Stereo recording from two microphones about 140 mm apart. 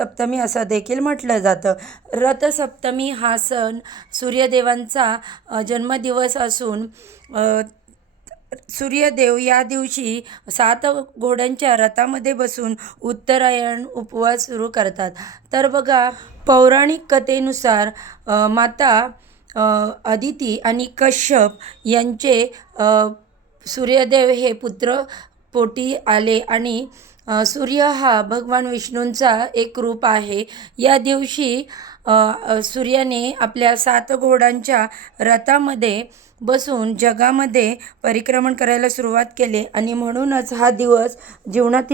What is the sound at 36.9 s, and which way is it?
A woman's voice, 85° right.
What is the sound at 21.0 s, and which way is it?
Speech, 60° right (ahead or behind).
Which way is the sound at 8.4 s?
90° right.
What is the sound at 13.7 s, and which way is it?
A woman's voice, 20° right (ahead or behind).